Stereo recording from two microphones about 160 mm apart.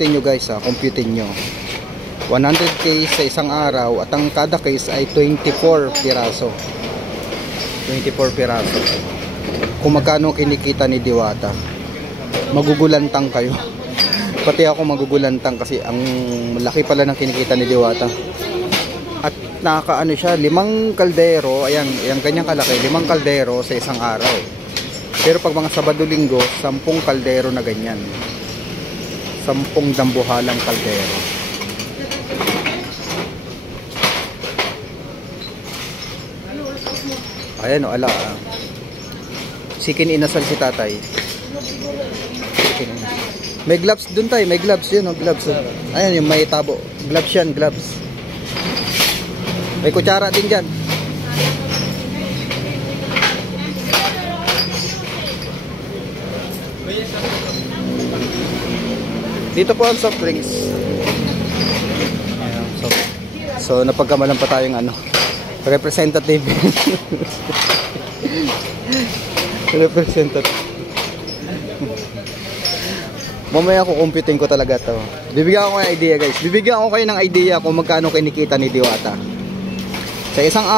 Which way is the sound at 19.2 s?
10° right (ahead or behind).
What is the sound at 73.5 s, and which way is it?
Speech, 20° right (ahead or behind).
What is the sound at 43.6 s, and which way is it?
Speech, 20° right (ahead or behind).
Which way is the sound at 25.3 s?
10° right (ahead or behind).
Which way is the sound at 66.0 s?
20° right (ahead or behind).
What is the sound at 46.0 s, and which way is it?
Speech, 20° right (ahead or behind).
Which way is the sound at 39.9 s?
15° right (ahead or behind).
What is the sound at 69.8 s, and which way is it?
Speech, 25° right (ahead or behind).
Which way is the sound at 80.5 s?
25° right (ahead or behind).